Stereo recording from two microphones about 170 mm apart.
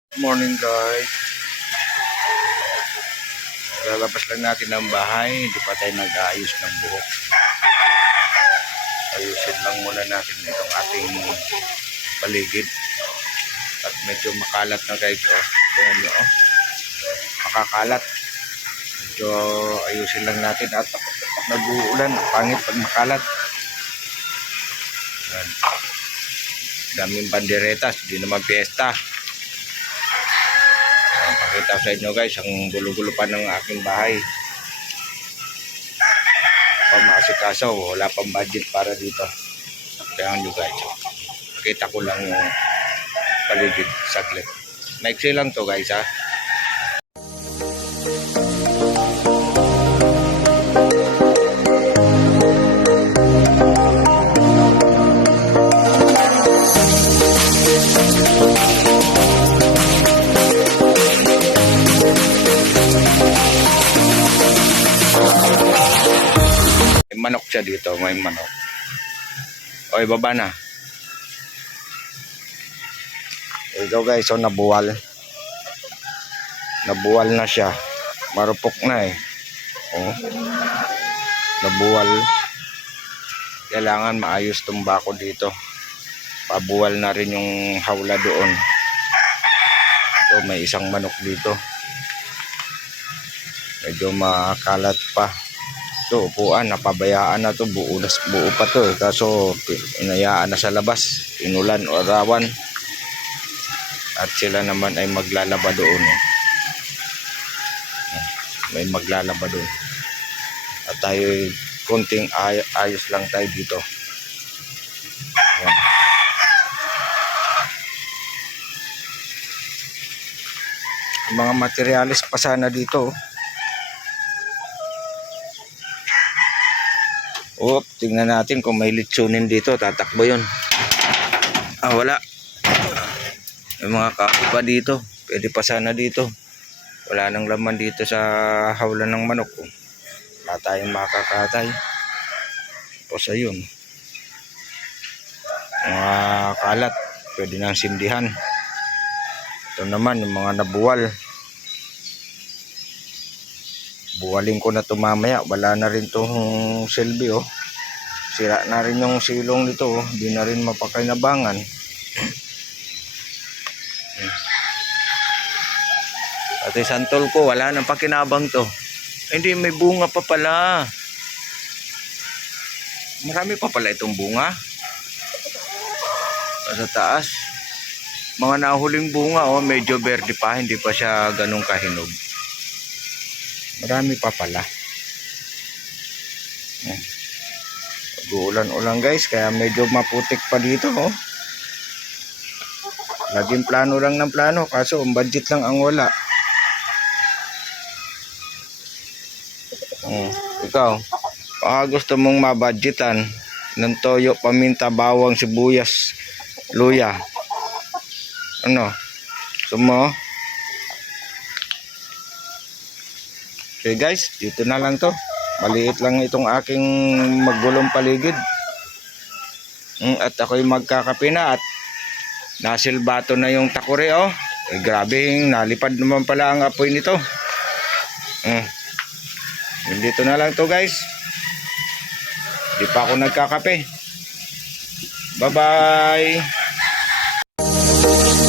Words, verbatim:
Good morning guys. Lalabas lang natin ng bahay. Hindi pa tayo nag-aayos ng buhok. Ayusin lang muna natin itong ating paligid. At medyo makalat na guys. Oh. Ayan nyo, oh. Makakalat. Medyo ayusin lang natin. At nag-uulan. Pangit pag makalat. Ayan. Daming banderetas. Hindi naman fiesta. Pakita sa inyo guys ang gulo-gulo pa ng aking bahay. Pamasikaso, wala pang budget para dito. Kaya nyo guys, pakita ko lang yung paligid saglit. Maiksi lang to guys ha. Manok siya dito, may manok. Oy, baba na. Ito guys, so nabuwal. Nabuwal na siya. Marupok na eh. Oh. Nabuwal. Kailangan maayos tong bako dito. Pabuwal na rin yung hawla doon. So may isang manok dito. Medyo makalat pa. Ito, upuan, napabayaan na to, buo, buo pa to eh. Kaso inayaan na sa labas, inulan o arawan. At sila naman ay maglalaba doon eh. May maglalaba doon. At tayo konting ay ayos lang tayo dito. Ayan. Mga materialis pa sana dito. Oop, tingnan natin kung may litsunin dito. Tatakbo yun. Ah, wala. May mga kakapa dito. Pwede pa sana dito. Wala nang laman dito sa hawla ng manok. Wala tayong makakatay. Tapos ayun. Mga kalat. Pwede nang sindihan. Ito naman yung mga nabuwal. Buwaling ko na ito mamaya. Wala na rin itong silbi oh. Sira na rin yung silong nito oh. Hindi na rin mapakinabangan. Pati santol ko wala nang pakinabang to. Hindi, may bunga pa pala. Marami pa pala itong bunga. Sa taas. Mga nahuling bunga oh. Medyo verde pa. Hindi pa siya ganun kahinog. Marami pa pala. Pag-uulan-ulan guys, kaya medyo maputik pa dito oh. Laging plano lang ng plano, kaso ang budget lang ang wala. Oh, ikaw, baka gusto mong mabudgetan ng toyo, paminta, bawang, sibuyas, luya. Ano? Gusto mo? Okay guys, dito na lang to. Maliit lang itong aking maggulong paligid. At ako'y magkakape na at nasilbato na yung takore oh. Eh, grabe, nalipad naman pala ang apoy nito. Hmm. Dito na lang to guys. Di pa ako nagkakape. Bye bye.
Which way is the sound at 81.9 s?
25° left (ahead or behind).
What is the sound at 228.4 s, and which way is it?
Speech, centre (ahead or behind).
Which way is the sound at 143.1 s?
10° right (ahead or behind).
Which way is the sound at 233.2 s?
5° left (ahead or behind).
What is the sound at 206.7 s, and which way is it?
Speech, centre (ahead or behind).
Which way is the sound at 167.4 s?
5° left (ahead or behind).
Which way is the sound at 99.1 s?
Centre (ahead or behind).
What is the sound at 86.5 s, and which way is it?
Speech, 15° left (ahead or behind).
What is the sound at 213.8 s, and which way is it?
Speech, 5° right (ahead or behind).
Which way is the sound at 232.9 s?
25° left (ahead or behind).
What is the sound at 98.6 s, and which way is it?
Speech, 15° left (ahead or behind).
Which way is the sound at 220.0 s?
5° left (ahead or behind).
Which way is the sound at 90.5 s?
Centre (ahead or behind).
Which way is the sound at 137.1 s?
10° left (ahead or behind).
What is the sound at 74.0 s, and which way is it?
Speech, centre (ahead or behind).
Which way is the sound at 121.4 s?
15° left (ahead or behind).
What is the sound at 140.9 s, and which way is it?
Speech, 20° left (ahead or behind).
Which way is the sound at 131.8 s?
Centre (ahead or behind).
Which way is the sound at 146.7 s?
Centre (ahead or behind).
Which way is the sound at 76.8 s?
10° left (ahead or behind).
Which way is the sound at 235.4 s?
5° left (ahead or behind).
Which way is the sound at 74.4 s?
10° left (ahead or behind).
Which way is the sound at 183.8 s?
5° right (ahead or behind).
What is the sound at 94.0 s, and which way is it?
Speech, 5° left (ahead or behind).